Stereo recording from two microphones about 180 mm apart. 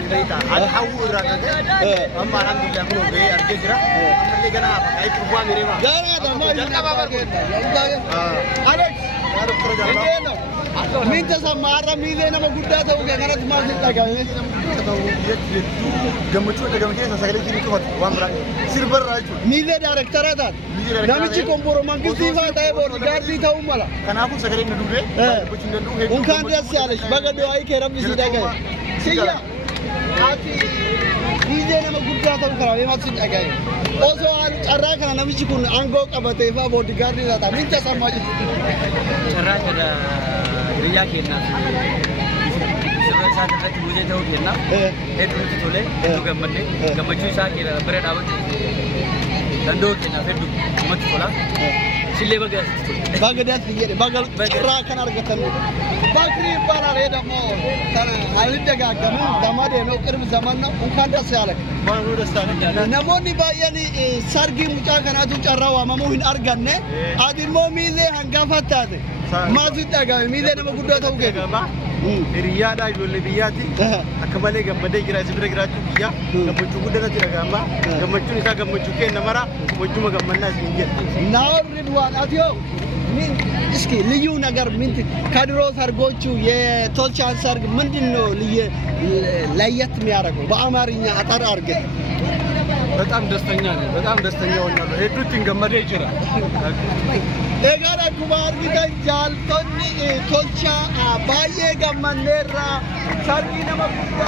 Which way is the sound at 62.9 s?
55° right (ahead or behind).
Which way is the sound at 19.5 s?
50° right (ahead or behind).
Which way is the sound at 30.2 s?
65° right (ahead or behind).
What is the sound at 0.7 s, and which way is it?
Speech, 15° right (ahead or behind).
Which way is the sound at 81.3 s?
50° right (ahead or behind).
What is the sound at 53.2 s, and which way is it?
Speech, 45° right (ahead or behind).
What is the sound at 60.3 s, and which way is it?
Speech, 60° right (ahead or behind).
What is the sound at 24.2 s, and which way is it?
Speech, 15° right (ahead or behind).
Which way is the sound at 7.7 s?
60° right (ahead or behind).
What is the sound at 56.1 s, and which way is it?
Speech, 65° right (ahead or behind).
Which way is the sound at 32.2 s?
50° right (ahead or behind).